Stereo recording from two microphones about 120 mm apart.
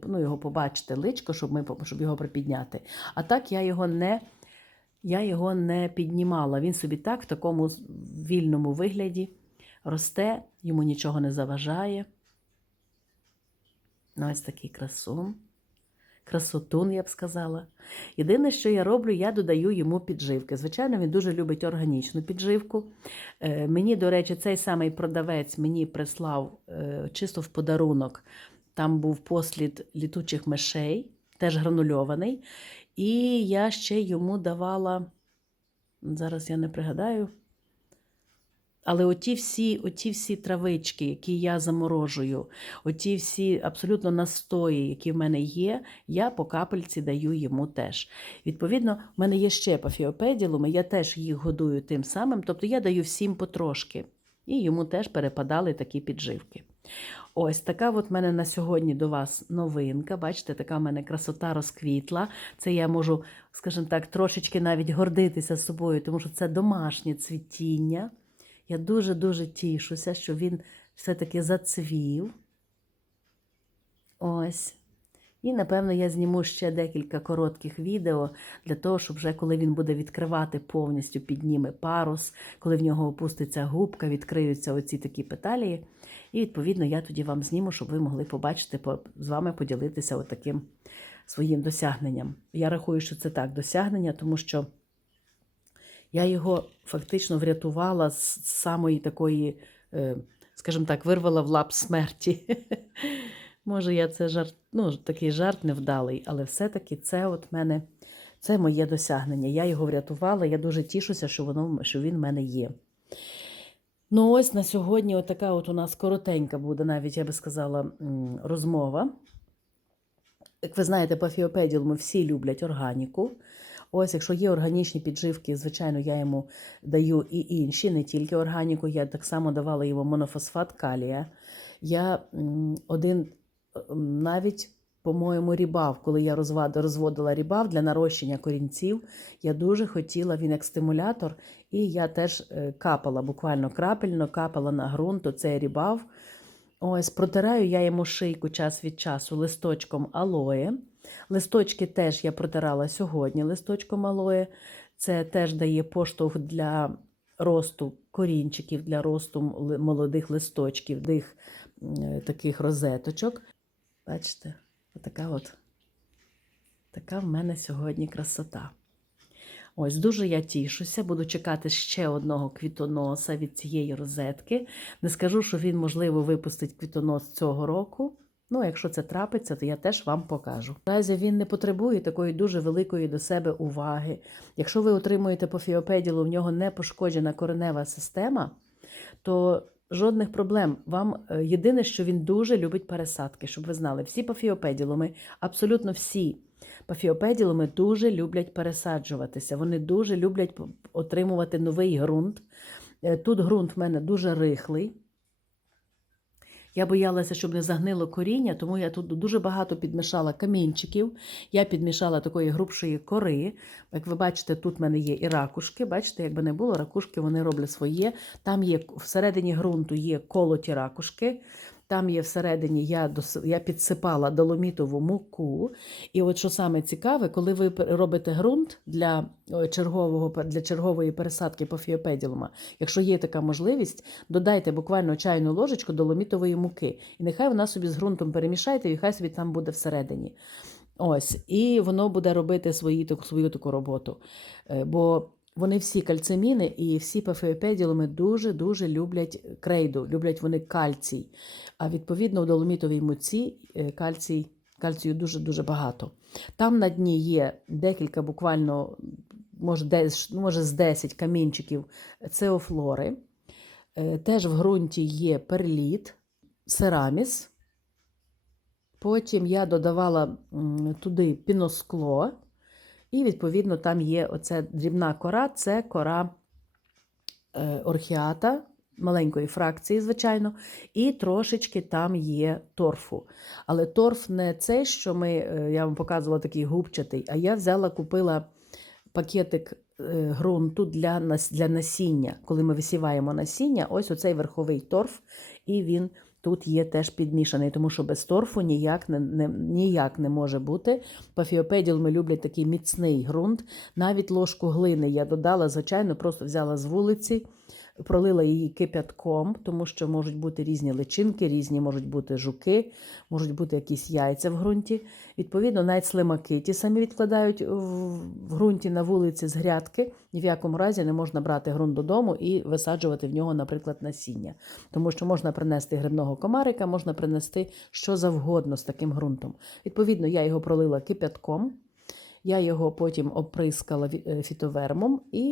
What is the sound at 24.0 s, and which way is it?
Speech, 15° left (ahead or behind).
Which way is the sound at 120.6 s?
25° left (ahead or behind).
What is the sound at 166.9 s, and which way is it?
Speech, 20° left (ahead or behind).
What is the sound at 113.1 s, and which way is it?
Snort, 40° left (ahead or behind).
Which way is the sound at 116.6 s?
20° left (ahead or behind).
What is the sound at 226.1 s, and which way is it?
Speech, 55° left (ahead or behind).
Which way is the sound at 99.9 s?
5° left (ahead or behind).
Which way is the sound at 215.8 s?
20° left (ahead or behind).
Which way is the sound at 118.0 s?
Centre (ahead or behind).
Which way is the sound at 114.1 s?
45° left (ahead or behind).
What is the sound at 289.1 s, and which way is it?
Speech, 35° left (ahead or behind).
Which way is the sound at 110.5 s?
25° left (ahead or behind).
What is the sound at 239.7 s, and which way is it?
Speech, 30° left (ahead or behind).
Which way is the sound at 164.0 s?
25° left (ahead or behind).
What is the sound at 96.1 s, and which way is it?
Speech, 20° left (ahead or behind).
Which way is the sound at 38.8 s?
10° left (ahead or behind).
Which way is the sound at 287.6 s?
25° left (ahead or behind).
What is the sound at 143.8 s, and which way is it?
Speech, 20° left (ahead or behind).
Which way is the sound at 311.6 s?
25° left (ahead or behind).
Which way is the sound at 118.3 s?
15° left (ahead or behind).